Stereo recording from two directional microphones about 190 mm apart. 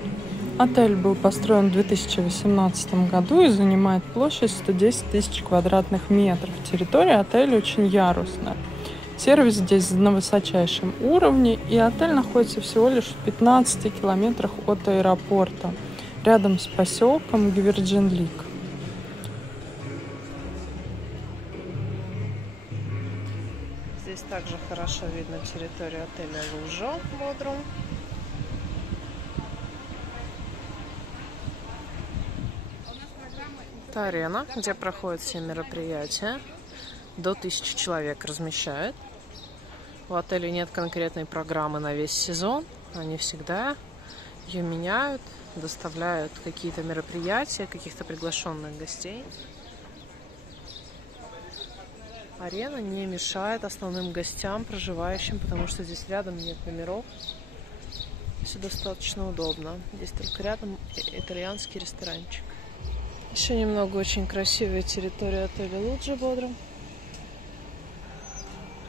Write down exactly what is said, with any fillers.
Отель был построен в две тысячи восемнадцатом году и занимает площадь сто десять тысяч квадратных метров. Территория отеля очень ярусная. Сервис здесь на высочайшем уровне, и отель находится всего лишь в пятнадцати километрах от аэропорта, рядом с поселком Гверджинлик. Здесь также хорошо видно территорию отеля Лужо Бодрум. Это арена, где проходят все мероприятия. До тысячи человек размещает. У отеля нет конкретной программы на весь сезон. Они всегда ее меняют, доставляют какие-то мероприятия, каких-то приглашенных гостей. Арена не мешает основным гостям, проживающим, потому что здесь рядом нет номеров. Все достаточно удобно. Здесь только рядом итальянский ресторанчик. Еще немного очень красивая территория отеля Лужо Бодрум.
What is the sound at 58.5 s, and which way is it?
Speech, 10° right (ahead or behind).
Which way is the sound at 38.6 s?
20° right (ahead or behind).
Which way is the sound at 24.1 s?
15° right (ahead or behind).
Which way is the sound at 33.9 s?
20° right (ahead or behind).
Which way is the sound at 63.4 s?
30° right (ahead or behind).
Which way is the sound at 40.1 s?
25° right (ahead or behind).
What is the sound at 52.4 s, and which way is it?
Speech, 15° right (ahead or behind).